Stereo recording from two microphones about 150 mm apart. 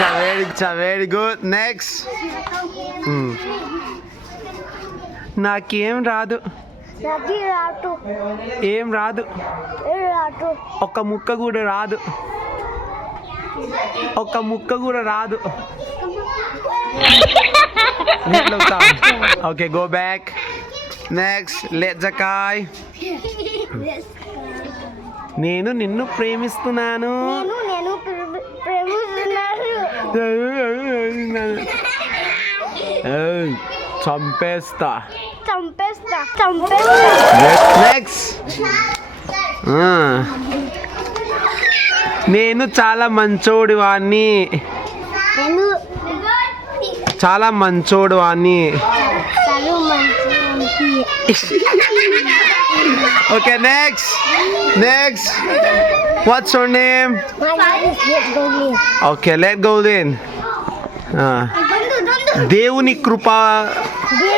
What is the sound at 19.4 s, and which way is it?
A man's voice, 10° left (ahead or behind).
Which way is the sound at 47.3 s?
5° left (ahead or behind).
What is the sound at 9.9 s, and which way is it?
A man's voice, 15° left (ahead or behind).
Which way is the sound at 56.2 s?
20° left (ahead or behind).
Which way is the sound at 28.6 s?
15° left (ahead or behind).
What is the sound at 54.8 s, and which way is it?
Speech, 30° left (ahead or behind).